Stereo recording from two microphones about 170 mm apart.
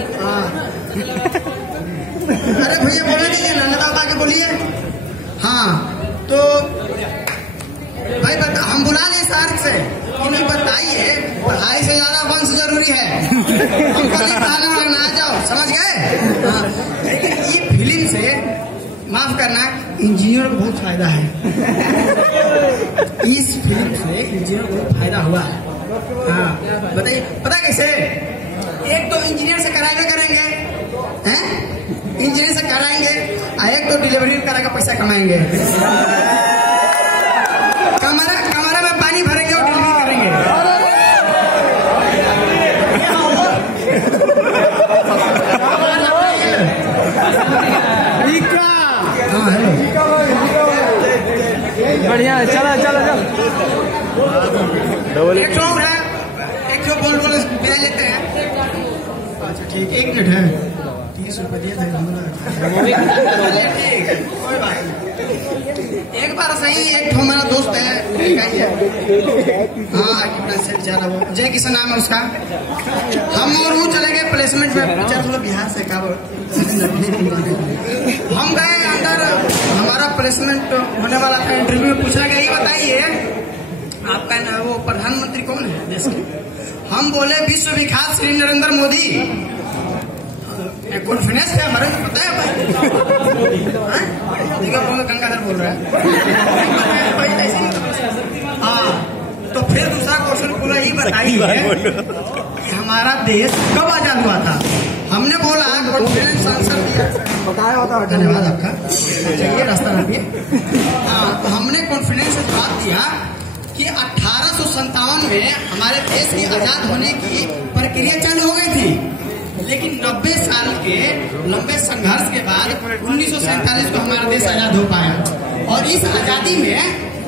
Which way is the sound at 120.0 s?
30° left (ahead or behind).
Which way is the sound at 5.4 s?
20° left (ahead or behind).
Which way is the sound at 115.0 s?
20° left (ahead or behind).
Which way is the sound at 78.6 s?
15° left (ahead or behind).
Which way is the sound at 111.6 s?
20° left (ahead or behind).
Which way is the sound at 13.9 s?
25° left (ahead or behind).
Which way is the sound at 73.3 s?
25° left (ahead or behind).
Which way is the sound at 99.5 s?
15° left (ahead or behind).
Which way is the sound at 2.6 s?
20° left (ahead or behind).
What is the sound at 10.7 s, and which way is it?
Speech, 15° left (ahead or behind).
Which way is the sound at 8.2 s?
20° left (ahead or behind).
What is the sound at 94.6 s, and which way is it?
A man's voice, 10° left (ahead or behind).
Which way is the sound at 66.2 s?
20° left (ahead or behind).